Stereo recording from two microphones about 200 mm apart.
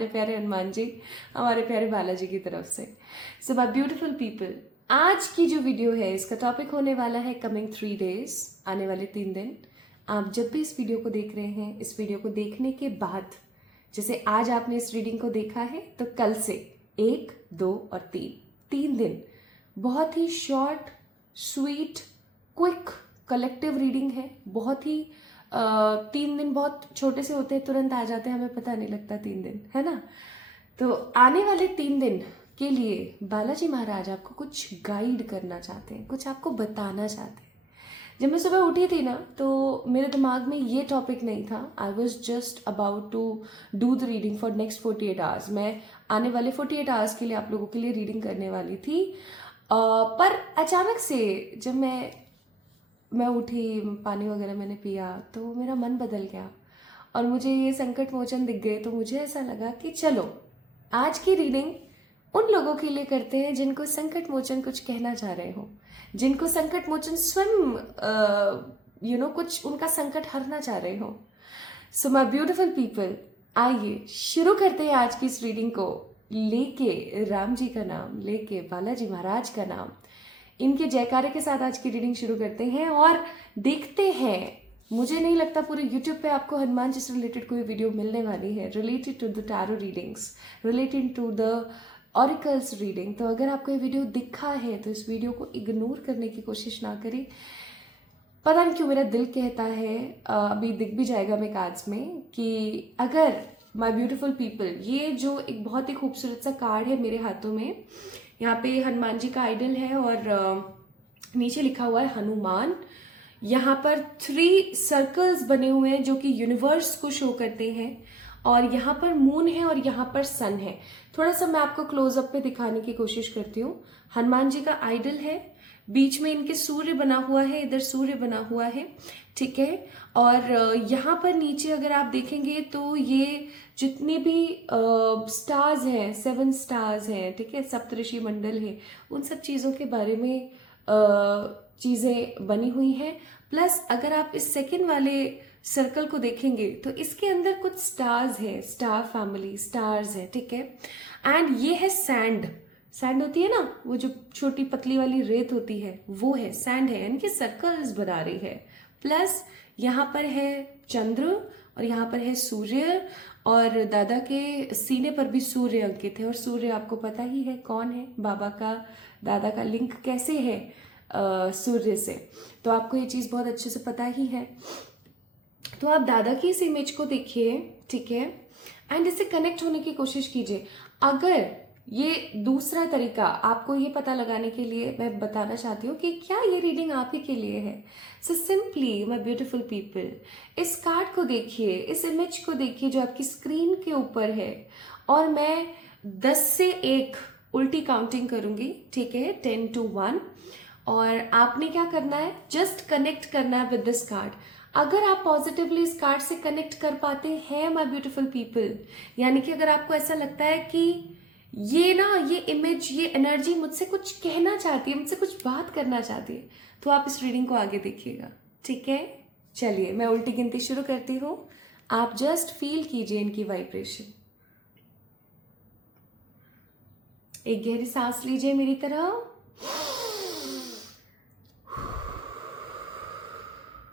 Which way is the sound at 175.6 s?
45° right (ahead or behind).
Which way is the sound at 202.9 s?
35° right (ahead or behind).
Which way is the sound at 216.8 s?
35° right (ahead or behind).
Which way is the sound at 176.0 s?
35° right (ahead or behind).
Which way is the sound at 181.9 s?
25° right (ahead or behind).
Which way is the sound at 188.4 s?
30° right (ahead or behind).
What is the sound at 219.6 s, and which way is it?
A woman's voice, 20° right (ahead or behind).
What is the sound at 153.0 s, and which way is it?
A woman's voice, 25° right (ahead or behind).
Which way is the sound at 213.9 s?
25° right (ahead or behind).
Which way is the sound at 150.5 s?
50° right (ahead or behind).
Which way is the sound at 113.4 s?
45° right (ahead or behind).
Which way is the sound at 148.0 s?
25° right (ahead or behind).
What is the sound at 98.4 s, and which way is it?
A woman's voice, 20° right (ahead or behind).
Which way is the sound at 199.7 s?
30° right (ahead or behind).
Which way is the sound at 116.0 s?
50° right (ahead or behind).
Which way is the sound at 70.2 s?
15° right (ahead or behind).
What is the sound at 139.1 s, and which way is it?
A woman's voice, 50° right (ahead or behind).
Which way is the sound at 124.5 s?
45° right (ahead or behind).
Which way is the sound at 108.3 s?
45° right (ahead or behind).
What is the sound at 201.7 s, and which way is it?
A woman's voice, 25° right (ahead or behind).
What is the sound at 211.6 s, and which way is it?
A woman's voice, 45° right (ahead or behind).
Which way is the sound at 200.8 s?
50° right (ahead or behind).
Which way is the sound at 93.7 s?
20° right (ahead or behind).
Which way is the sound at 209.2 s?
40° right (ahead or behind).